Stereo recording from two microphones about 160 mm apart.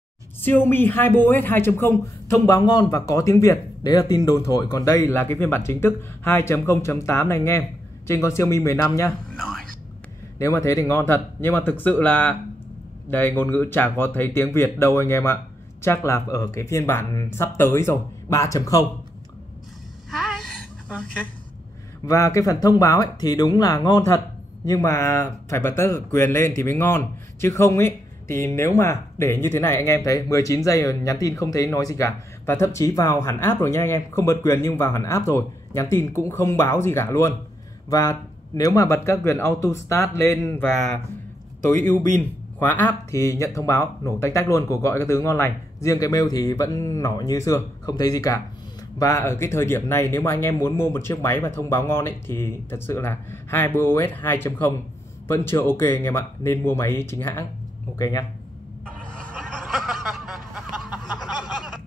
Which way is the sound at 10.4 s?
20° left (ahead or behind).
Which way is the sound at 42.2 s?
10° left (ahead or behind).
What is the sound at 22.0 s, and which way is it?
Speech, 20° left (ahead or behind).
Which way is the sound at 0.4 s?
15° left (ahead or behind).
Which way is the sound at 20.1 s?
Centre (ahead or behind).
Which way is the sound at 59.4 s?
Centre (ahead or behind).